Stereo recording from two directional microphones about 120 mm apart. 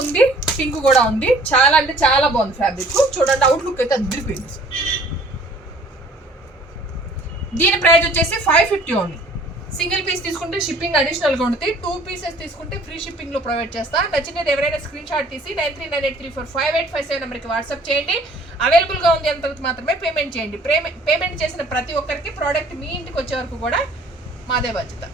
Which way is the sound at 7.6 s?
15° left (ahead or behind).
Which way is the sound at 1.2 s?
10° left (ahead or behind).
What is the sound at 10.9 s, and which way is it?
A woman's voice, centre (ahead or behind).